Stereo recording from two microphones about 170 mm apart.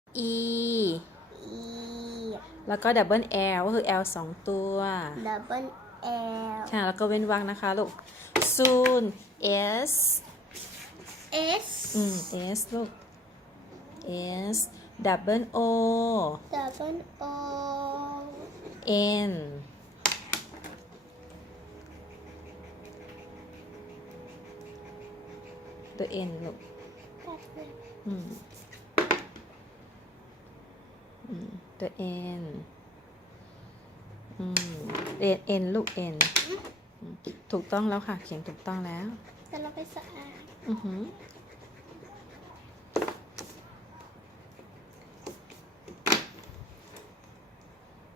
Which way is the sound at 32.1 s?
10° left (ahead or behind).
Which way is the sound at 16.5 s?
25° right (ahead or behind).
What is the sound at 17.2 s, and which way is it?
Child singing, centre (ahead or behind).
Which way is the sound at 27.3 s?
20° right (ahead or behind).